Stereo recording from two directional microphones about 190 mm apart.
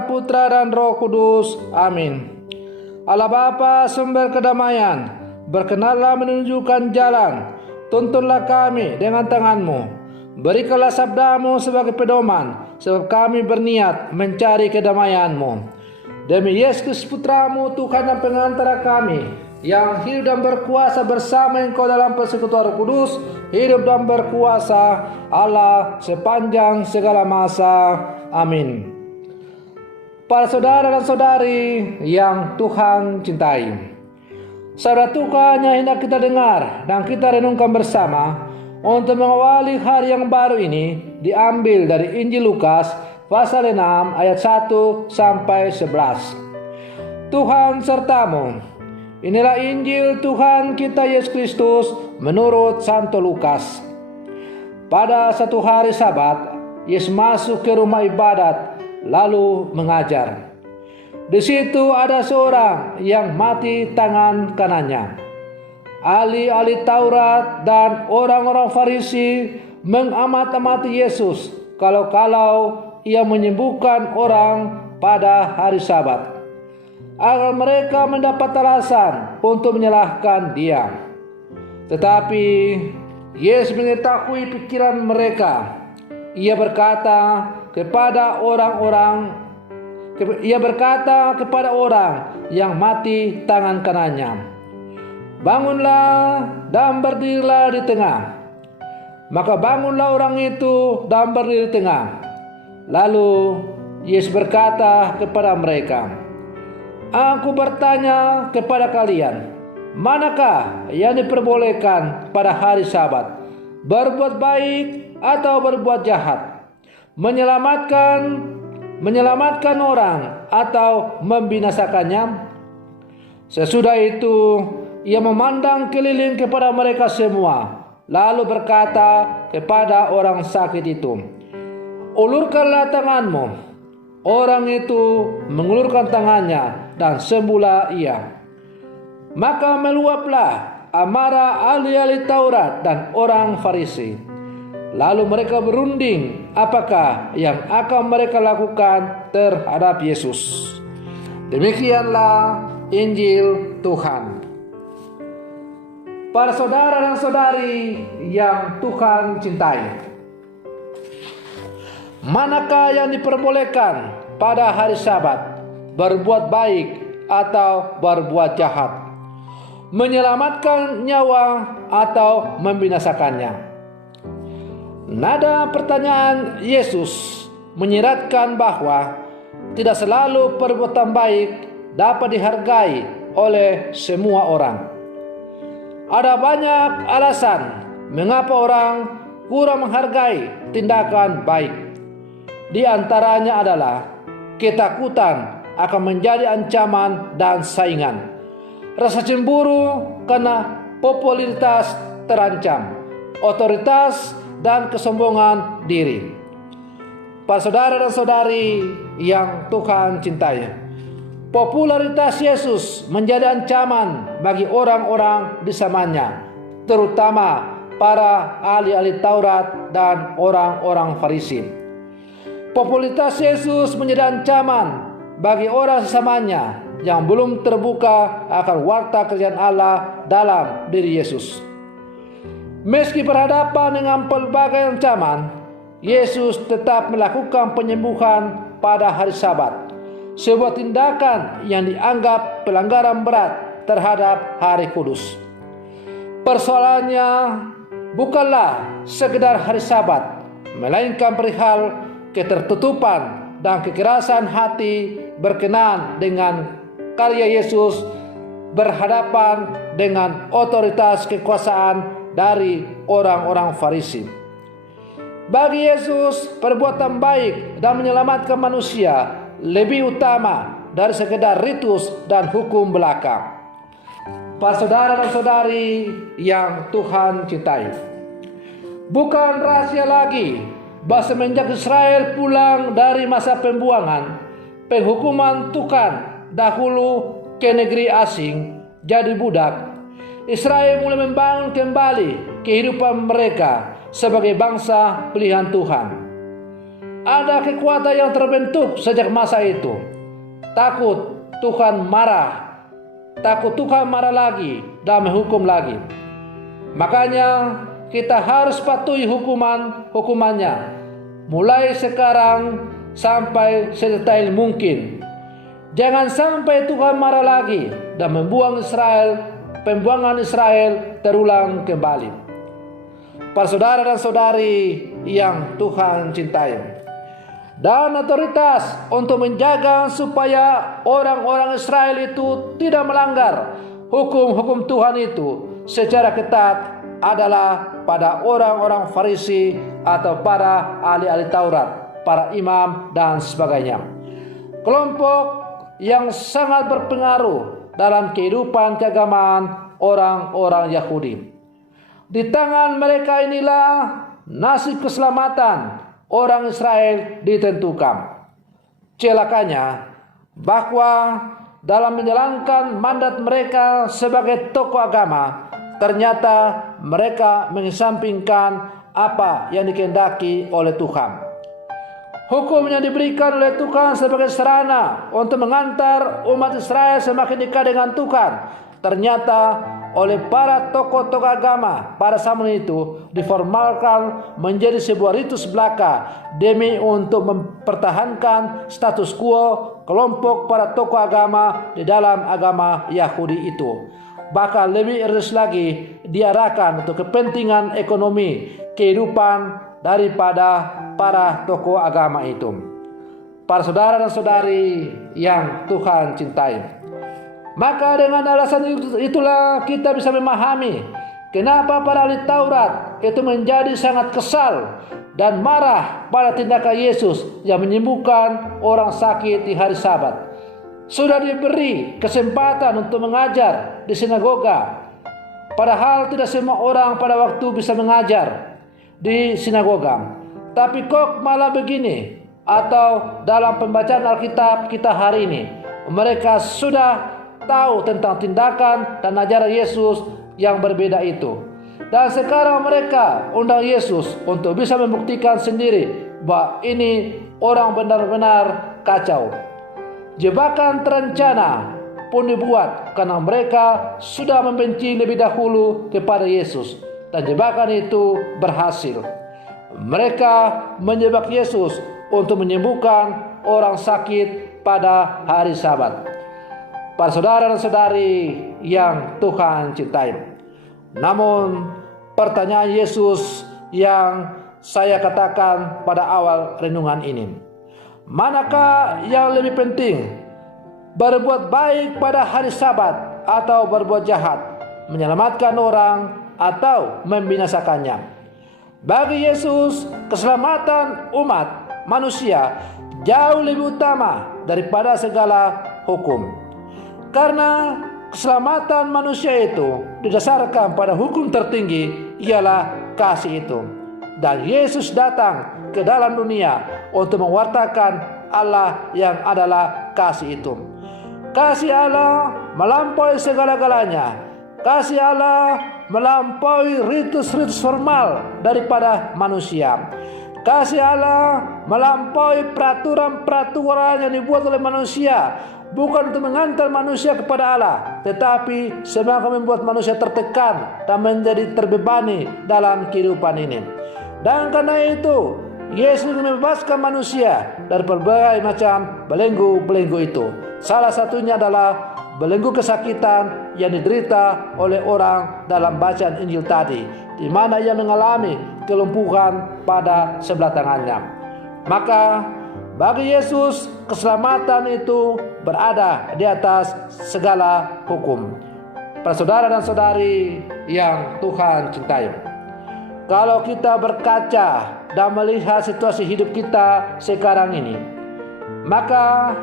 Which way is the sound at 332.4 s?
35° left (ahead or behind).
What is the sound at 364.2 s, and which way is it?
A man's voice, 45° left (ahead or behind).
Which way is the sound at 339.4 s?
55° left (ahead or behind).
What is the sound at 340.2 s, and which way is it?
A man's voice, 35° left (ahead or behind).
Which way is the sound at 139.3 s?
40° left (ahead or behind).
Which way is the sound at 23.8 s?
40° left (ahead or behind).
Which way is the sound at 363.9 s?
30° left (ahead or behind).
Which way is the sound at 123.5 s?
35° left (ahead or behind).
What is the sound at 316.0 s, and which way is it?
A woman's voice, 45° left (ahead or behind).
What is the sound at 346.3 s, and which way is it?
A man's voice, 35° left (ahead or behind).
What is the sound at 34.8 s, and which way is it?
Speech, 30° left (ahead or behind).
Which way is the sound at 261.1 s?
30° left (ahead or behind).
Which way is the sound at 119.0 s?
35° left (ahead or behind).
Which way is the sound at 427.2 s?
40° left (ahead or behind).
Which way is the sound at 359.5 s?
45° left (ahead or behind).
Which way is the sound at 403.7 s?
40° left (ahead or behind).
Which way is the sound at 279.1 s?
30° left (ahead or behind).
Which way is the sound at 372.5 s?
50° left (ahead or behind).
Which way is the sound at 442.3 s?
40° left (ahead or behind).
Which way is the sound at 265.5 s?
35° left (ahead or behind).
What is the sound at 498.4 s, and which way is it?
A man's voice, 30° left (ahead or behind).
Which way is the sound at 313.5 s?
45° left (ahead or behind).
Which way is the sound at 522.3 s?
30° left (ahead or behind).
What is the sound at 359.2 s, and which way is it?
A woman's voice, 35° left (ahead or behind).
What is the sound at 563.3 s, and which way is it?
Speech, 35° left (ahead or behind).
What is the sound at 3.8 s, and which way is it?
A man's voice, 30° left (ahead or behind).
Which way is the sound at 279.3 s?
45° left (ahead or behind).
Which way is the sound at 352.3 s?
35° left (ahead or behind).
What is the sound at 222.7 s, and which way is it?
A man's voice, 35° left (ahead or behind).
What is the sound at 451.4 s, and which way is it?
A woman's voice, 40° left (ahead or behind).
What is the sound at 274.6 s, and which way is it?
A man's voice, 40° left (ahead or behind).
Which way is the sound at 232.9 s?
35° left (ahead or behind).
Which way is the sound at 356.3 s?
45° left (ahead or behind).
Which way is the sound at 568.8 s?
35° left (ahead or behind).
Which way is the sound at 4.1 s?
45° left (ahead or behind).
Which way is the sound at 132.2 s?
35° left (ahead or behind).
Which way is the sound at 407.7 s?
45° left (ahead or behind).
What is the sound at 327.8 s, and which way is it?
Speech, 35° left (ahead or behind).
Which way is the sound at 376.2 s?
30° left (ahead or behind).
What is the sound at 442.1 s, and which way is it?
Music, 45° left (ahead or behind).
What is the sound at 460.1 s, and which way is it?
A woman's voice, 40° left (ahead or behind).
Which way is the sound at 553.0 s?
30° left (ahead or behind).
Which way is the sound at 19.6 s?
55° left (ahead or behind).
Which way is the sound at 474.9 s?
30° left (ahead or behind).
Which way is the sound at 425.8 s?
40° left (ahead or behind).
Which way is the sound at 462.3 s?
30° left (ahead or behind).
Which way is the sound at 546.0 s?
30° left (ahead or behind).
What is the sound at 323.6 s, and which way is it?
A woman's voice, 45° left (ahead or behind).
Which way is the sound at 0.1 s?
45° left (ahead or behind).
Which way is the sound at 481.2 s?
30° left (ahead or behind).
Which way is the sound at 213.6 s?
30° left (ahead or behind).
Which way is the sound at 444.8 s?
45° left (ahead or behind).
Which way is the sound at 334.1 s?
40° left (ahead or behind).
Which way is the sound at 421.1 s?
45° left (ahead or behind).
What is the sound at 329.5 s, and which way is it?
Speech, 30° left (ahead or behind).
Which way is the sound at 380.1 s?
35° left (ahead or behind).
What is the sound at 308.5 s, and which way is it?
A woman's voice, 45° left (ahead or behind).